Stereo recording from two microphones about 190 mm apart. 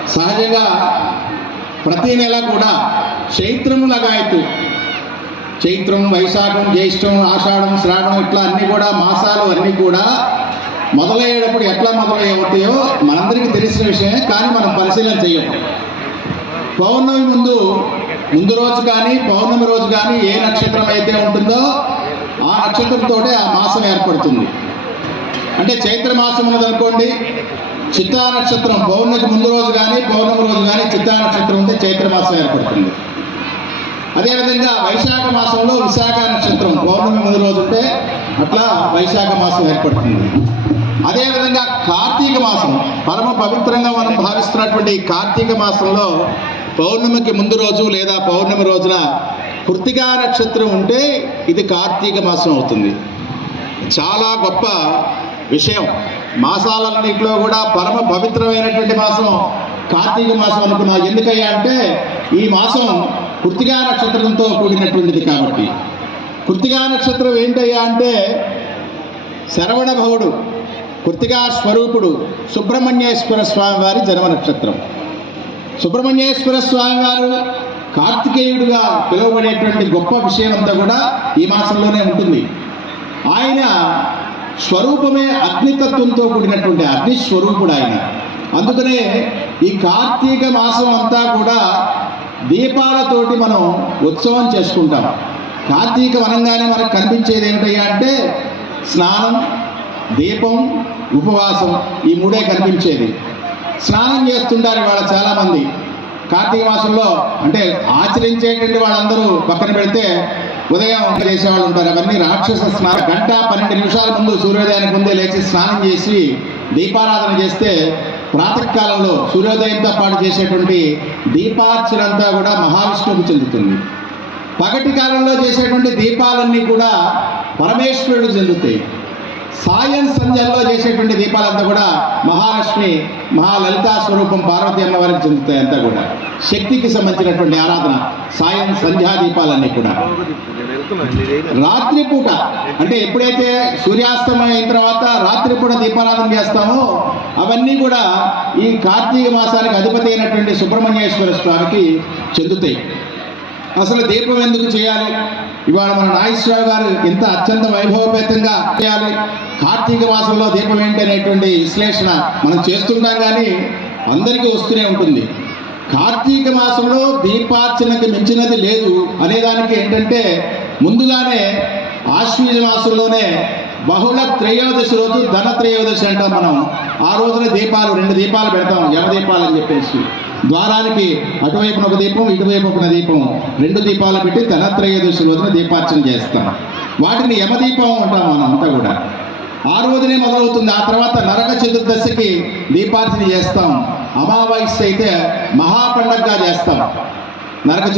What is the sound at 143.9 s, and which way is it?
A man's voice, 65° right (ahead or behind).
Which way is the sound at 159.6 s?
60° right (ahead or behind).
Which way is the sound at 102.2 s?
65° right (ahead or behind).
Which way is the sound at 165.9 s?
65° right (ahead or behind).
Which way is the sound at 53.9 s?
55° left (ahead or behind).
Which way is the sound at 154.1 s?
65° right (ahead or behind).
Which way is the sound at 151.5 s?
50° right (ahead or behind).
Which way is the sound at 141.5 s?
65° right (ahead or behind).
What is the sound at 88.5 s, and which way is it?
A man's voice, 65° right (ahead or behind).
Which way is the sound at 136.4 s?
65° right (ahead or behind).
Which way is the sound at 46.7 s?
50° left (ahead or behind).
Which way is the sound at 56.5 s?
25° left (ahead or behind).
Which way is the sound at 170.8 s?
65° right (ahead or behind).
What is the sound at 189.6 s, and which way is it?
A man's voice, 65° right (ahead or behind).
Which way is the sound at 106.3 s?
65° right (ahead or behind).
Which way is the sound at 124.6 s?
65° right (ahead or behind).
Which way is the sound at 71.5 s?
45° left (ahead or behind).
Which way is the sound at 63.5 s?
65° right (ahead or behind).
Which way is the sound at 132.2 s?
65° right (ahead or behind).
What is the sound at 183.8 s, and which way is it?
A man's voice, 60° right (ahead or behind).